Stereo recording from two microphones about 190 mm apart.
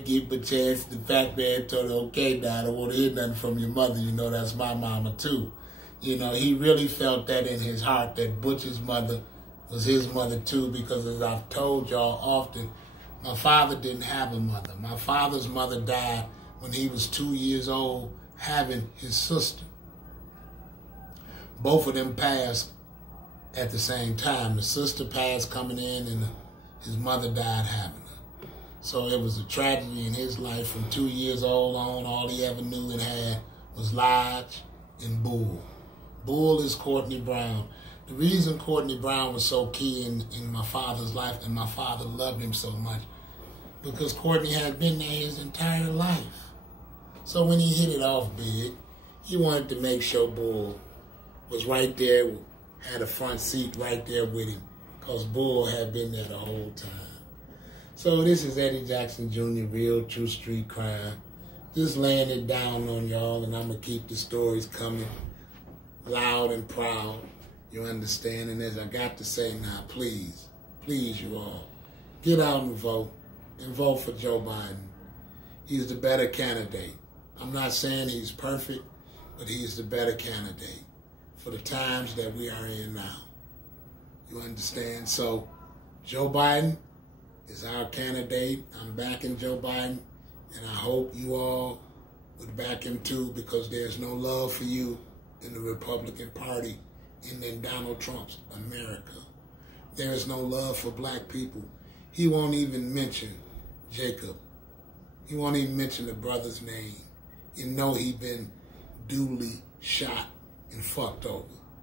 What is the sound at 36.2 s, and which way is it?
A man's voice, 20° left (ahead or behind).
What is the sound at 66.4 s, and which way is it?
Speech, 15° left (ahead or behind).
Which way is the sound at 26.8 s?
20° left (ahead or behind).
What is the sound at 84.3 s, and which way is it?
A man's voice, 15° left (ahead or behind).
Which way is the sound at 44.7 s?
15° left (ahead or behind).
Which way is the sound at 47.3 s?
15° left (ahead or behind).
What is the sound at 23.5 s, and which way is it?
A man's voice, 15° left (ahead or behind).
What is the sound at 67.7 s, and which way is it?
A man's voice, 15° left (ahead or behind).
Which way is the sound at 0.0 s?
15° left (ahead or behind).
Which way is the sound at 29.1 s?
20° left (ahead or behind).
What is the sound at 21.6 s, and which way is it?
Speech, 15° left (ahead or behind).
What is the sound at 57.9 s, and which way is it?
Speech, 15° left (ahead or behind).